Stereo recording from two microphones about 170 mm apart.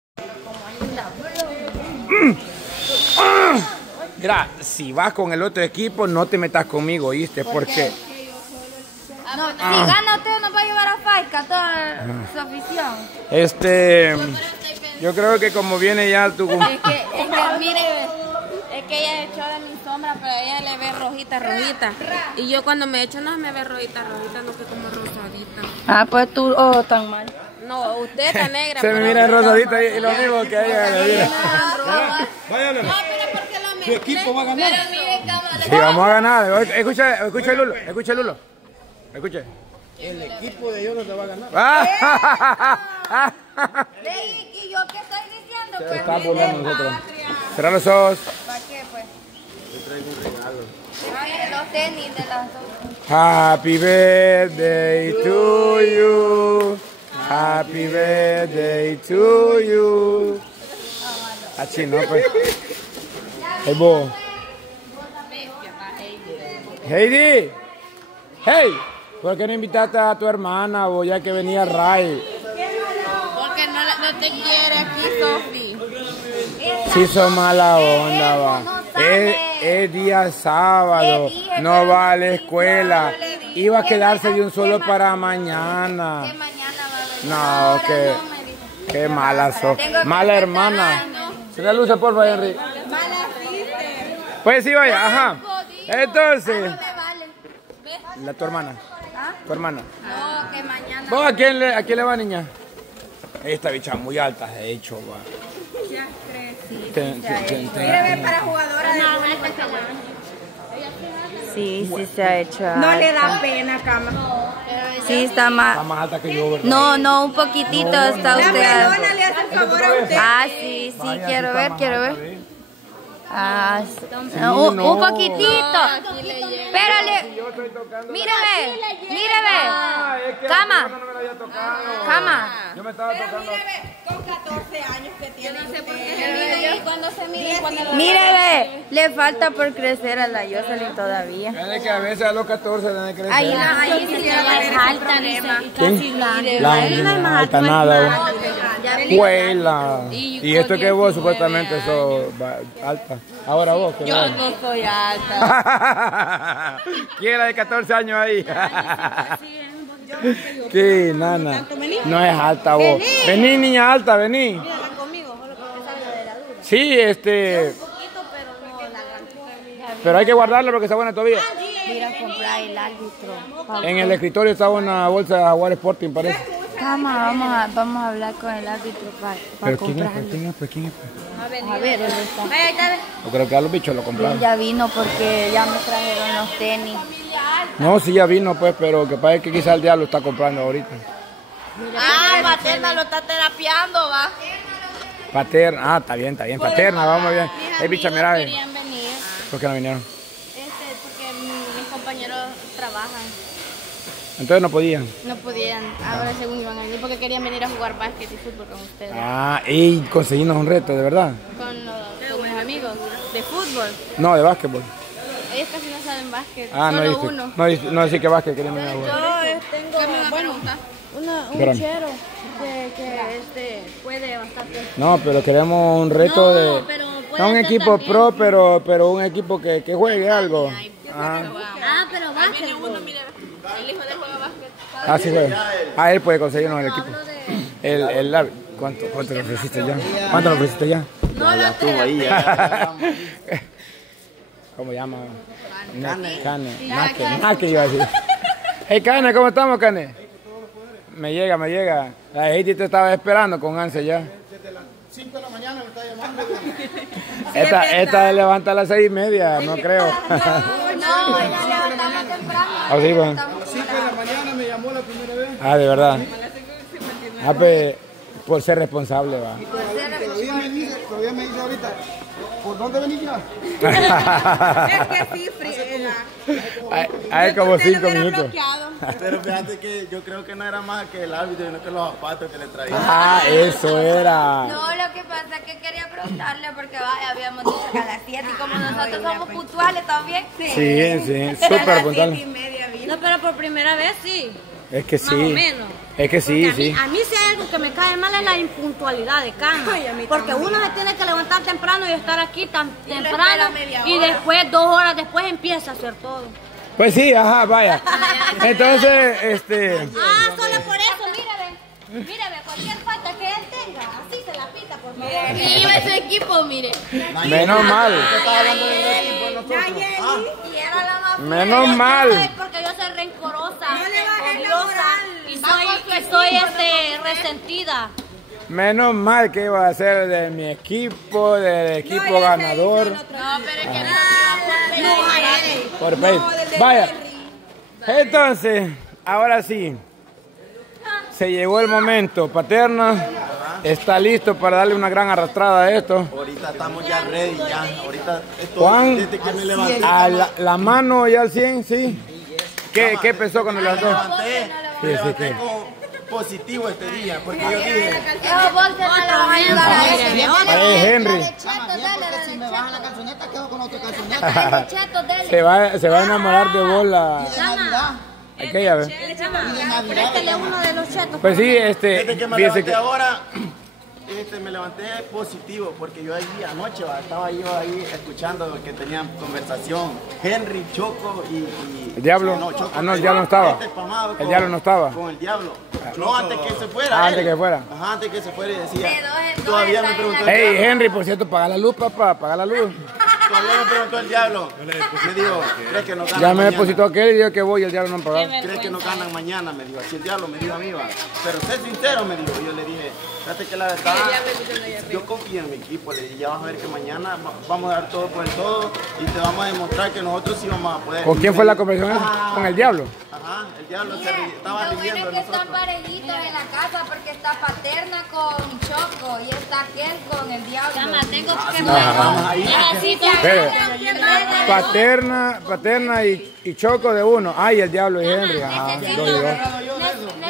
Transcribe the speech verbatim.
Mira, si vas con el otro equipo, no te metas conmigo, ¿oíste? Porque... No, si gana usted, nos va a llevar a Faica toda su afición. Este... Yo creo que como viene ya tu... Es que, es que mire, es que ella echó de mi sombra, pero a ella le ve rojita, rojita. Y yo cuando me echo no me ve rojita, rojita, no que como rosadita. Ah, pues tú, oh, tan mal. No, usted está negra. Se me mira rosadita y lo mismo que a ella le mira. Váyale. No, pero porque lo mezclé. Tu equipo va a ganar. Pero mire, cámara. Sí, vamos a ganar. Escucha, escucha Lulo, escucha Lulo. Escuche. El equipo de ellos no te va a ganar. ¡Ah! ¿Y yo qué estoy diciendo? Se pues están burlando nosotros. Cerrar los ojos. ¿Para qué, pues? Yo traigo un regalo. Ay, los tenis de las dos. Happy birthday to you. Happy birthday to you. Así, ¿no? Pues. Hey, bo. Heidi. Hey. ¿Por qué no invitaste a tu hermana o ya que venía Ray? Porque no, la, no te quiere aquí, Sofi. Sí, son mala onda, va. Es, es día sábado, no va a la escuela. Iba a quedarse de un solo para mañana. Que mañana va a venir. No, que, qué mala sos. Mala hermana. Se la luce, por favor, Henry. Mala sister. Pues sí, vaya, ajá. Entonces, la tu hermana. Tu hermana. No, que mañana. ¿Vos a quién le, a quién le va, niña? Esta bicha muy alta, de hecho, va. Ya crecí. Quiere ver para jugadora de Sí, sí se ha hecho alta. No le da pena, cama. No, sí, está más. Está más alta que yo, ¿verdad? No, no, un poquitito no, está no, usted. La pelona le hace el favor a usted. Ah, sí, sí, vaya, quiero ver, quiero ver. Ah, sí, un, no. un poquitito. No, pero le... Mire, ve, mire, ve. Ah, es que Cama. No me la Cama. Yo me estaba pero tocando. Mire, ve, con catorce años que tiene. No sé por qué se mide y cuando se mide. Cuando mire, ve, le falta por crecer a la Jocelyn todavía. Tiene que a veces a los catorce tiene que crecer. Ahí, ahí sí le va a ver el problema. Casi la alta nada. Huela. Y esto que vos supuestamente sos alta. Ahora vos. Yo vos? No soy alta. ¿Quién era de catorce años ahí? ¿Qué, nana? No es alta vos. Vení, vení niña alta, vení. Mira, conmigo, solo porque sabe la de la dura. Sí, este... Un poquito, pero no la gran. Pero hay que guardarla porque está buena todavía. Mira, comprar el árbitro. En el escritorio está una bolsa de Jaguar Sporting, parece. Vamos, vamos a, vamos a hablar con el árbitro para, para comprarlo. ¿Pero quién es? ¿Pero quién es? A ver, a ver, él está. Yo creo que a los bichos lo compraron. Sí, ya vino porque ya me trajeron los tenis. No, sí ya vino pues, pero que parece que quizás el diablo está comprando ahorita. Ah, Paterna lo está terapiando, va. Paterna, ah, está bien, está bien. Paterna, vamos bien. Hey, bicha, mira. Querían venir. ¿Por qué no vinieron? Este, porque mis compañeros trabajan. Entonces no podían. No podían, ahora según iban a venir porque querían venir a jugar básquet y fútbol con ustedes. Ah, y conseguimos un reto, ¿de verdad? Con, los, con mis amigos, de fútbol. No, de básquetbol. Ellos casi no saben básquet, ah, solo no dice, uno. No dice, no dice que básquet querían venir a jugar. Yo tengo, ¿qué me va a preguntar? Una, un Espérame. chero que, que este, puede bastante. No, pero queremos un reto no, de... Pero no un equipo también. pro, pero, pero un equipo que, que juegue algo. Ah, ah pero básquet. El hijo de juega básquet. Ah, sí, bueno. Ah, él puede conseguirnos el equipo. El, el, el, ¿Cuánto, cuánto lo ofreciste ya? ¿Cuánto lo ofreciste ya? No, ya estuvo ahí. Ya. ¿Cómo llama? Cane. Cane. Naque. Naque iba a decir. Hey, Cane, ¿cómo estamos, Cane? Me llega, me llega. La gente te estaba esperando con ansia ya. Desde las cinco de la mañana me está llamando. Esta, esta levanta a las seis y media, no creo. No, no, ella levantamos temprano. ¿Ah, sí, bueno? A las cinco de la mañana me llamó la primera vez. Ah, de verdad. Ah, pues, por ser responsable, va. Todavía me dice, todavía me dice ahorita, ¿por dónde venís ya? Es que sí, friega. Hay, hay como cinco minutos. Pero fíjate que yo creo que no era más que el árbitro, sino que los zapatos que le traían. Ah, eso era. No, lo que pasa es que quería preguntarle porque vaya, habíamos dicho que a las siete y como nosotros somos puntuales también. Sí, sí, sí, súper puntuales. No, pero por primera vez sí. Es que sí. Más o menos. Es que sí, a sí. Mí, a mí sí hay algo que me cae mal es la impuntualidad de Cama. Porque uno se tiene que levantar temprano y estar aquí tan y temprano y después, dos horas después, empieza a hacer todo. Pues sí, ajá, vaya. Entonces, este... Ah, solo por eso, mírame. Mírame, cualquier falta que él tenga, así se la pita, por favor. Y iba a su equipo, mire. Menos mal. Y era la más Menos mal. Porque yo soy rencorosa, odiosa y soy, y soy este, resentida. Menos mal que iba a ser de mi equipo, del equipo no, ganador. No, pero es que ah, no, por Pay. No, vaya. Entonces, ahora sí. Se llegó el momento. Paterna está listo para darle una gran arrastrada a esto. Ahorita estamos ya ready, ya. Ahorita esto, Juan, desde que me levanté. A la, la mano ya al cien, sí. ¿Qué, ¿qué pensó cuando levantó? Me levanté, me levanté sí, sí, con positivo este día, porque yo dije... ¡Eh, Henry! Porque si me bajan la calzoneta, quedo con otra calzoneta. Se va, se va a enamorar de bola. ¿Y de Navidad? Aquella vez. Préstale uno de los chetos. Pues sí, este... Desde que me levanté que... ahora, este, me levanté positivo, porque yo ahí anoche va, estaba yo ahí escuchando que tenían conversación. Henry, Choco y... y ¿el Diablo? No, Choco, ah, no, el Diablo no estaba. Este con, el Diablo no estaba. Con el Diablo. No, antes que se fuera. Ah, antes que fuera. Ajá, antes que se fuera y decía. Todavía me preguntó. Hey, Henry, por cierto, paga la luz, papá, apaga la luz. Todavía me preguntó el Diablo. Me dijo, ¿crees que nos ganan? Ya me depositó aquel y dijo que voy y el Diablo no han pagado. ¿Crees que nos ganan mañana? Me dijo. Así el Diablo me dijo a mí, va. Pero sé sincero, me dijo. Yo le dije, fíjate que la verdad, yo confío en mi equipo. Le dije, ya vas a ver que mañana vamos a dar todo por el todo y te vamos a demostrar que nosotros sí vamos a poder. ¿Con quién fue la conversación? Ah, ¿con el Diablo? Ajá, el Diablo se estaba riendo de nosotros. Están parejitos en la casa porque está Paterna con Choco y está Ken con el Diablo. Ya me tengo que ver. Paterna, Paterna y, y Choco de uno. Ay, el Diablo y Henry. Ajá, dos y dos.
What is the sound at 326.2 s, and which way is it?
A woman's voice, 5° right (ahead or behind).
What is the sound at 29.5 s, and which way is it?
Speech, 15° left (ahead or behind).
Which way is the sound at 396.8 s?
15° right (ahead or behind).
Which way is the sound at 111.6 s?
10° left (ahead or behind).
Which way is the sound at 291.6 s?
Centre (ahead or behind).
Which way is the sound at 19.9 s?
25° right (ahead or behind).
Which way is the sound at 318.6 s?
60° left (ahead or behind).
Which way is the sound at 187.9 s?
20° left (ahead or behind).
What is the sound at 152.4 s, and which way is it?
Speech, 20° left (ahead or behind).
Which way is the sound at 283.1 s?
20° left (ahead or behind).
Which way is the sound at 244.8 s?
25° left (ahead or behind).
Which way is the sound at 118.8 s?
80° left.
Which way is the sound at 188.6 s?
10° right (ahead or behind).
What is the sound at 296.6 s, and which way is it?
Speech, 75° right (ahead or behind).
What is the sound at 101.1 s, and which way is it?
Speech, 5° left (ahead or behind).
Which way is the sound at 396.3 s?
Centre (ahead or behind).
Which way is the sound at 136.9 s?
25° left (ahead or behind).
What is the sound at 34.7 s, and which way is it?
Music, 60° right (ahead or behind).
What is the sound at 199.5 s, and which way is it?
A woman's voice, centre (ahead or behind).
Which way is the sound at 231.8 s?
85° left.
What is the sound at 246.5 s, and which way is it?
Speech, 30° left (ahead or behind).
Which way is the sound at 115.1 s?
5° left (ahead or behind).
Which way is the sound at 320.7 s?
75° left (ahead or behind).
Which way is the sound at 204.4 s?
5° right (ahead or behind).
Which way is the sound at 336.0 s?
40° left (ahead or behind).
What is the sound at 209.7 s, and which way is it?
Speech, 15° right (ahead or behind).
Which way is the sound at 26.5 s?
25° left (ahead or behind).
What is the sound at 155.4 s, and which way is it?
A man's voice, 20° left (ahead or behind).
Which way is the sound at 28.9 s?
30° left (ahead or behind).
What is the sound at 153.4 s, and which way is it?
Speech, 35° left (ahead or behind).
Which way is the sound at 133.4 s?
50° right (ahead or behind).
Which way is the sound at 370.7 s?
20° right (ahead or behind).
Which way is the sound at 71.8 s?
25° left (ahead or behind).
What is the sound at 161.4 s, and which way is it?
Speech, 40° left (ahead or behind).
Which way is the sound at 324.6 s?
10° right (ahead or behind).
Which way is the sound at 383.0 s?
10° left (ahead or behind).